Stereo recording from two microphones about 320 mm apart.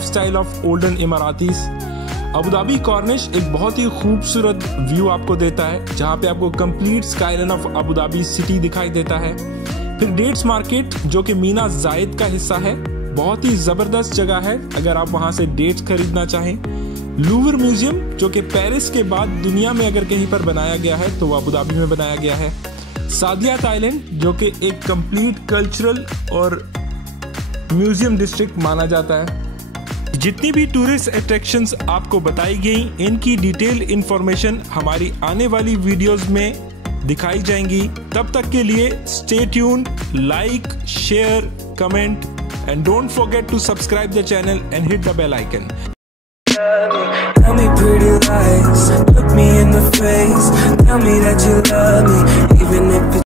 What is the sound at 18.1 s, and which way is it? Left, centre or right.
Speech, centre.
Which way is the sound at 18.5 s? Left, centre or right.
Centre.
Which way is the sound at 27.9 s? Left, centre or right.
Centre.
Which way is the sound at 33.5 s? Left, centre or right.
Centre.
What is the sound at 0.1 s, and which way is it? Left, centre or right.
Speech, centre.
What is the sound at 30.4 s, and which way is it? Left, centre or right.
Speech, right.